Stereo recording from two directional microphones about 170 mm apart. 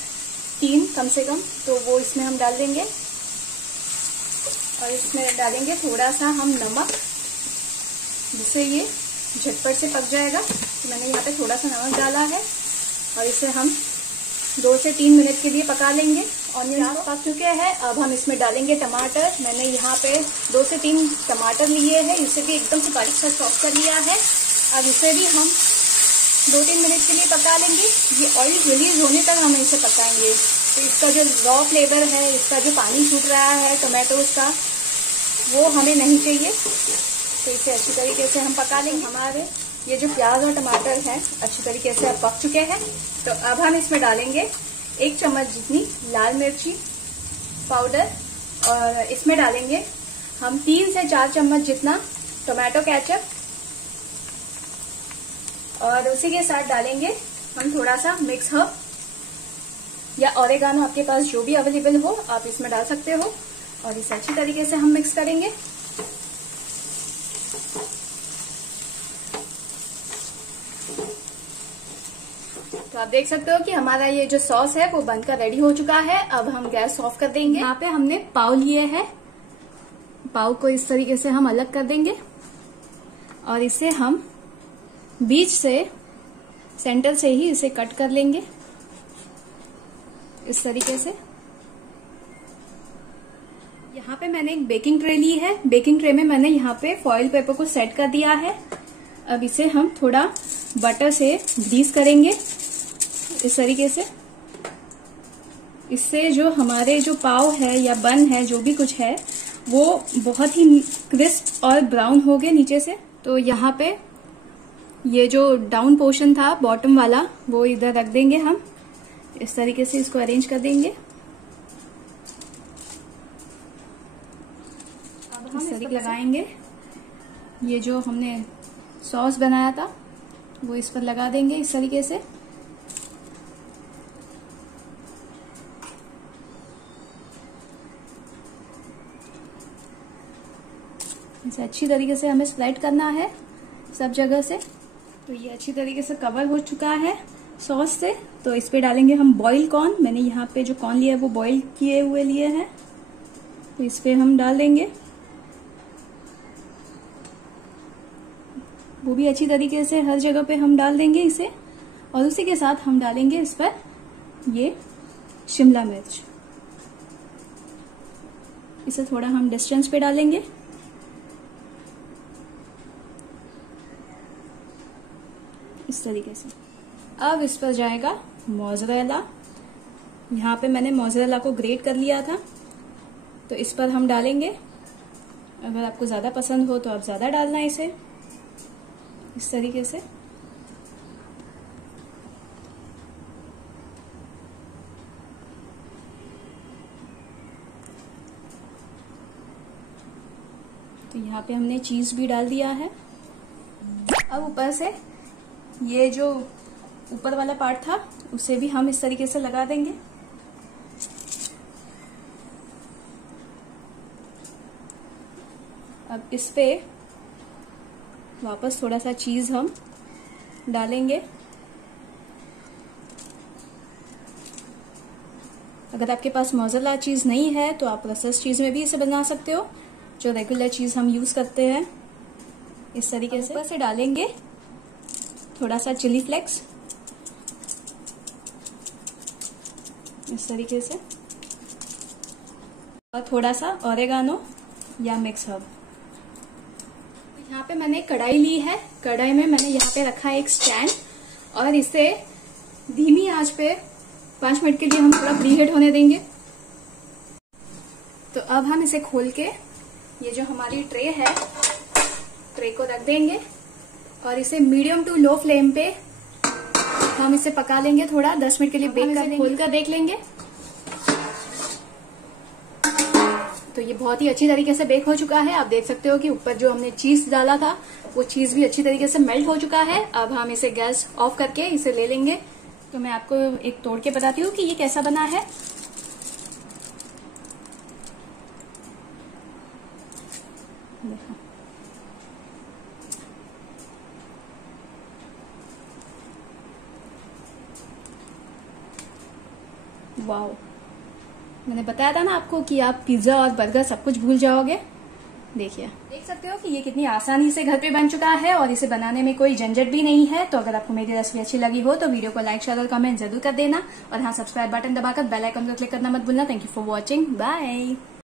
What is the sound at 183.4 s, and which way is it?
A woman's voice, 35° right (ahead or behind).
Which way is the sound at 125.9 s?
50° right (ahead or behind).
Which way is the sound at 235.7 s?
35° right (ahead or behind).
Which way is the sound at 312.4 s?
30° right (ahead or behind).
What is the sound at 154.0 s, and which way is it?
A woman's voice, 35° right (ahead or behind).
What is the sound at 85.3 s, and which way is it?
A woman's voice, 35° right (ahead or behind).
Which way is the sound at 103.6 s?
35° right (ahead or behind).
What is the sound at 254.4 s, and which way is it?
Speech, 35° right (ahead or behind).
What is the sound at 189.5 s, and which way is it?
A woman's voice, 40° right (ahead or behind).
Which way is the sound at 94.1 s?
45° right (ahead or behind).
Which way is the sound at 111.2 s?
40° right (ahead or behind).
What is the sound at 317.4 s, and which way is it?
A woman's voice, 10° right (ahead or behind).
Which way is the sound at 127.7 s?
35° right (ahead or behind).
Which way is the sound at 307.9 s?
30° right (ahead or behind).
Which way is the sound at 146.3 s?
40° right (ahead or behind).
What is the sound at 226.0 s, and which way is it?
A woman's voice, 30° right (ahead or behind).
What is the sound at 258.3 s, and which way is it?
A woman's voice, 50° right (ahead or behind).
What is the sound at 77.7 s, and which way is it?
A woman's voice, 25° right (ahead or behind).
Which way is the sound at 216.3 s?
35° right (ahead or behind).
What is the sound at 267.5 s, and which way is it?
A woman's voice, 50° right (ahead or behind).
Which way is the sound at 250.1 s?
35° right (ahead or behind).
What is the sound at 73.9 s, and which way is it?
A woman's voice, 50° right (ahead or behind).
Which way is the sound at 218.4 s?
30° right (ahead or behind).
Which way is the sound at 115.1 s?
35° right (ahead or behind).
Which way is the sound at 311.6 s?
20° right (ahead or behind).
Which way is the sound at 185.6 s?
30° right (ahead or behind).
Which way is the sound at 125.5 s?
35° right (ahead or behind).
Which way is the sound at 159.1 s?
40° right (ahead or behind).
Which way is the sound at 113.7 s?
35° right (ahead or behind).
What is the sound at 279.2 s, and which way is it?
A woman's voice, 35° right (ahead or behind).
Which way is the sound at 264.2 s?
60° right (ahead or behind).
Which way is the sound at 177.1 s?
30° right (ahead or behind).